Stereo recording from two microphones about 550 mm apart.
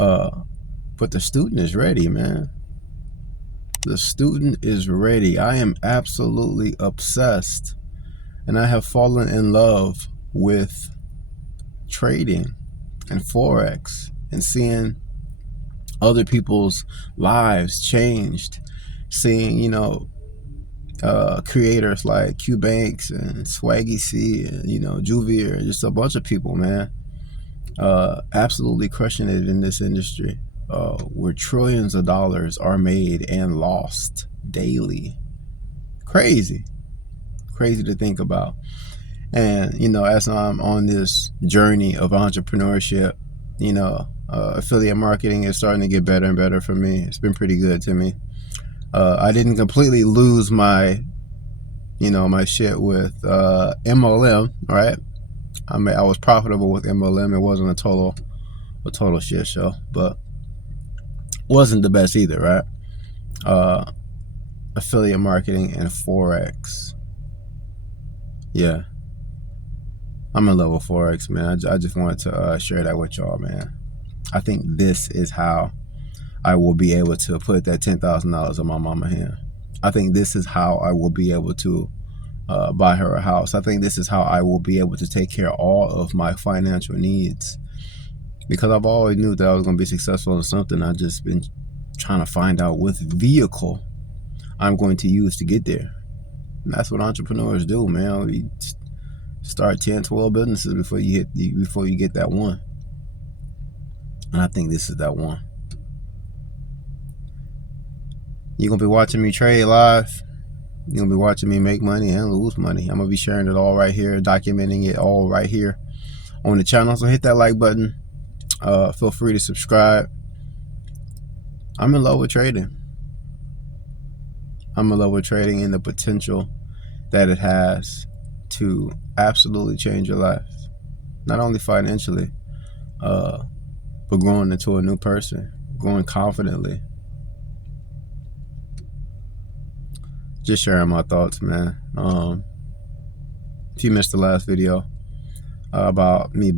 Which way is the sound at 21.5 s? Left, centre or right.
Left.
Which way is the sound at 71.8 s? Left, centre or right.
Left.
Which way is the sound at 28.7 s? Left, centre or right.
Left.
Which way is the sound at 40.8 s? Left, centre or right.
Left.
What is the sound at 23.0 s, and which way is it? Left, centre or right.
Speech, left.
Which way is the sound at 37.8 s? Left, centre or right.
Left.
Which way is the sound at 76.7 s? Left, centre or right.
Left.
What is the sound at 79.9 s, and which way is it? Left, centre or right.
Speech, left.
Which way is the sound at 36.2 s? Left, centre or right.
Left.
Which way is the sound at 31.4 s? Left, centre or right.
Left.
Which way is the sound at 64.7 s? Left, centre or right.
Left.